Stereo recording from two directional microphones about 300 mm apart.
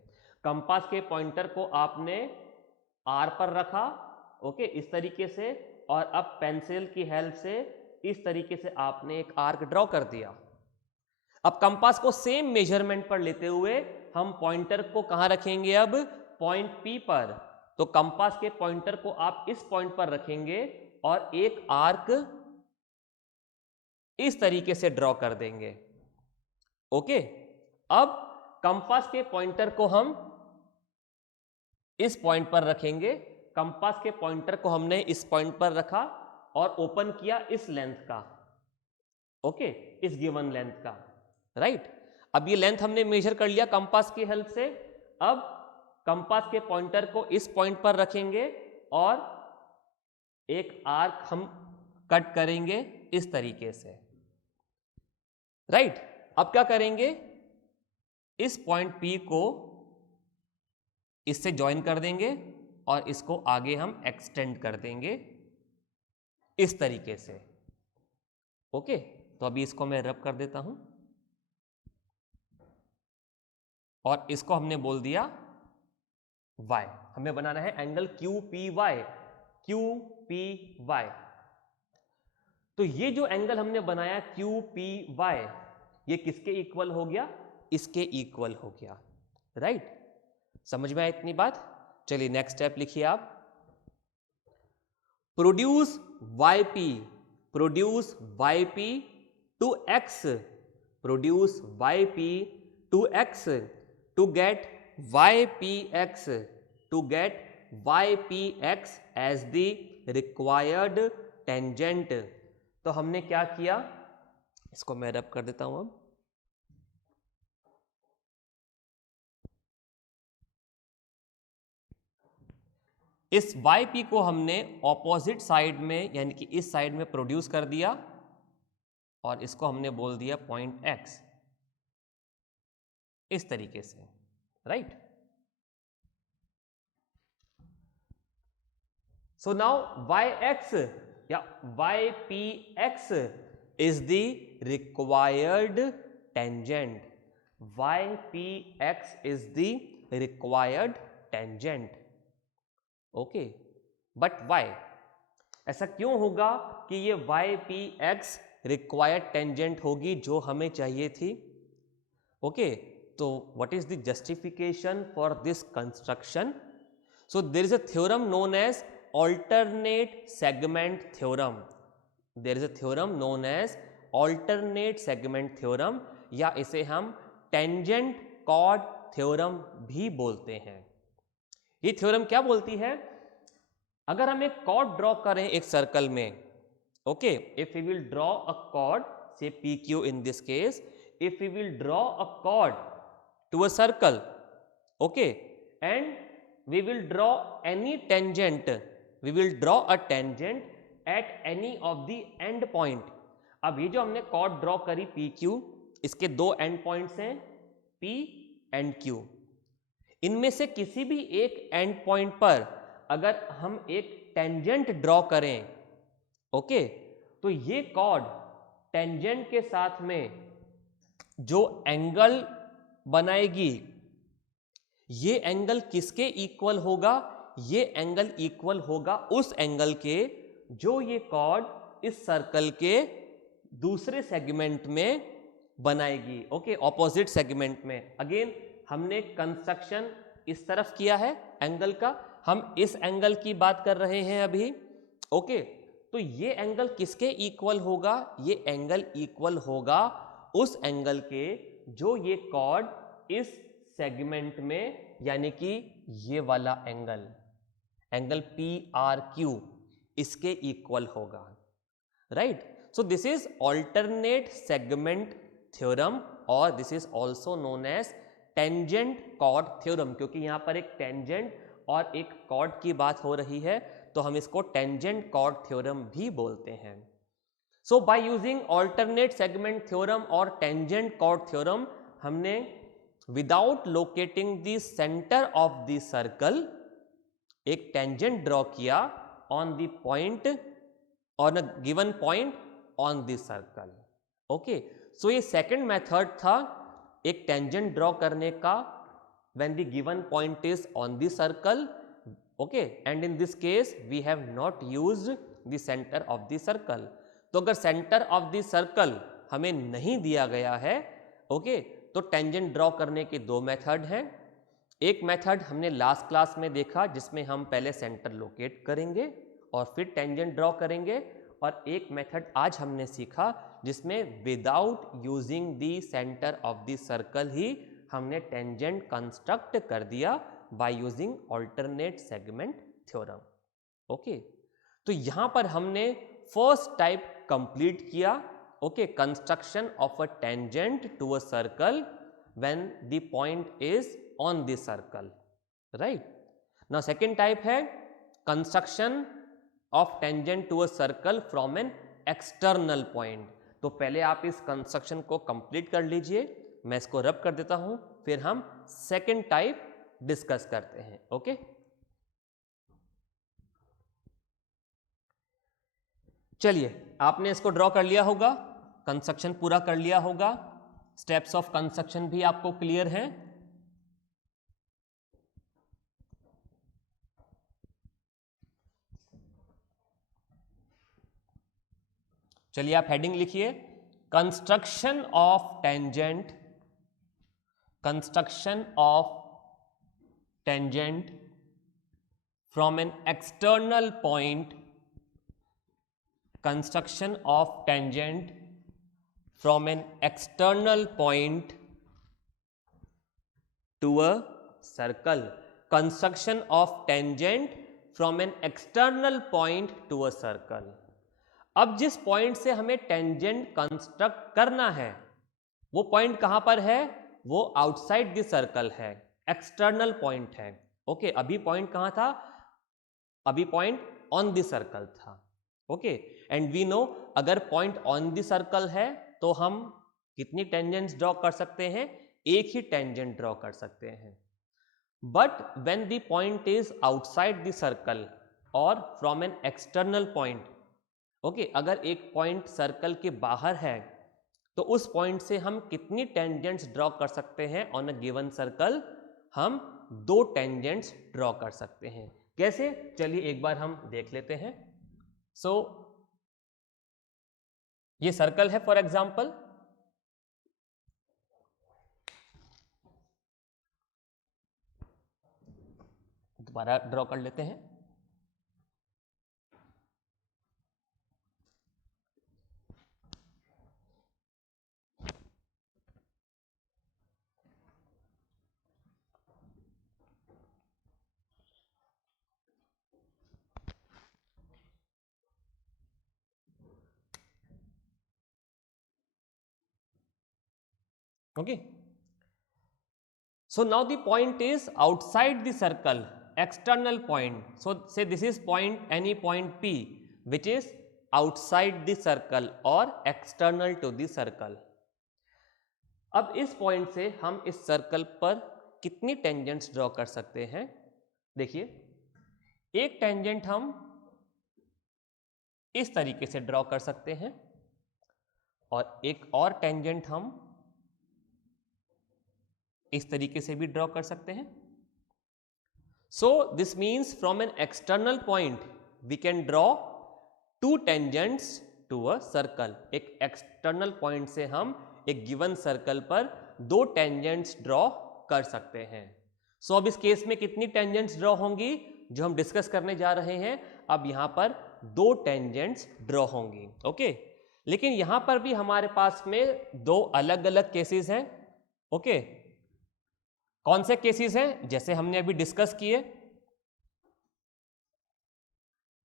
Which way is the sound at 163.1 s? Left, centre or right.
Centre.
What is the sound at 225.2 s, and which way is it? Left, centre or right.
A woman's voice, centre.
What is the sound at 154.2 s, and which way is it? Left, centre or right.
Speech, centre.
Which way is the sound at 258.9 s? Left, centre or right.
Centre.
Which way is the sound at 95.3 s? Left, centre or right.
Centre.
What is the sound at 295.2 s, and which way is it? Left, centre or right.
Speech, centre.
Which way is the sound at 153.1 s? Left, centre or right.
Left.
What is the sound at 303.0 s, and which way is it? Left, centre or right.
Speech, centre.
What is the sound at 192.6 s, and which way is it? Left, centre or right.
A woman's voice, centre.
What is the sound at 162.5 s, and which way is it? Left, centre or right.
Speech, centre.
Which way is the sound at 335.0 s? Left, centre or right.
Centre.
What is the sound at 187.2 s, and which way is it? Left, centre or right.
A woman's voice, centre.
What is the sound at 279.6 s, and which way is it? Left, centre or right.
Speech, centre.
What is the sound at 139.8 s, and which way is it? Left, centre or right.
A man's voice, centre.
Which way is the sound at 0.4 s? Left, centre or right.
Centre.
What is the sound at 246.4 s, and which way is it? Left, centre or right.
A man's voice, centre.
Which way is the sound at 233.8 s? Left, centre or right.
Centre.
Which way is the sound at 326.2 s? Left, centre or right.
Centre.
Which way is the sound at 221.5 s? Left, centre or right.
Centre.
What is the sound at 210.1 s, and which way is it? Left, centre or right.
A woman's voice, centre.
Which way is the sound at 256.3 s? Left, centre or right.
Centre.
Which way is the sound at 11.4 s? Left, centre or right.
Centre.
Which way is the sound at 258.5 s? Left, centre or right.
Left.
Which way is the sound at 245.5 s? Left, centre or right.
Centre.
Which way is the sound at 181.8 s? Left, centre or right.
Centre.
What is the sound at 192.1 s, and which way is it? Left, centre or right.
A man's voice, left.